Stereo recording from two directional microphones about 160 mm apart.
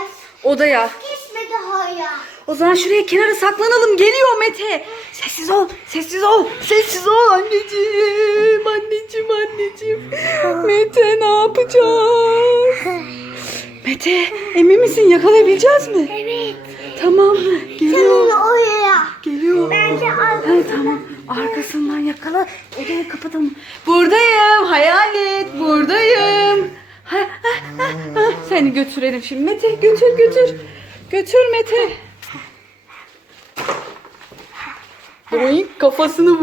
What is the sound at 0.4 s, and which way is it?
Speech, centre (ahead or behind).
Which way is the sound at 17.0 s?
15° right (ahead or behind).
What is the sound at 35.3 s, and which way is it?
Speech, centre (ahead or behind).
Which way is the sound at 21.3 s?
10° left (ahead or behind).